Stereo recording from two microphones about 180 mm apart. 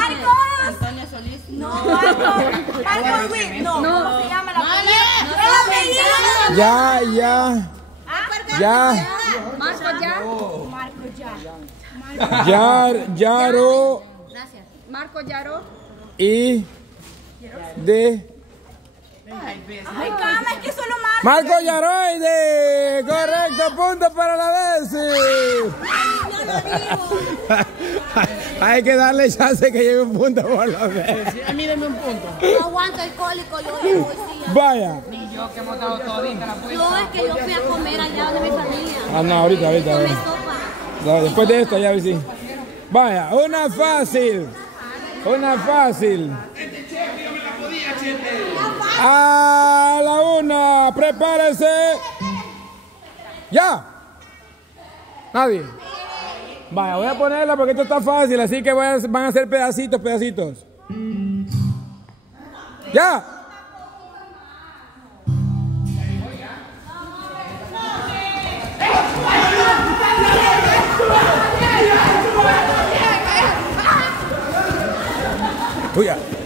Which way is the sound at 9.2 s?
60° right (ahead or behind).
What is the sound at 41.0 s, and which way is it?
A child's voice, 35° right (ahead or behind).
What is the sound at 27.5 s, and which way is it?
A man's voice, 55° right (ahead or behind).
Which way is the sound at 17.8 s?
25° right (ahead or behind).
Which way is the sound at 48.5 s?
20° right (ahead or behind).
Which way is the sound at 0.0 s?
10° left (ahead or behind).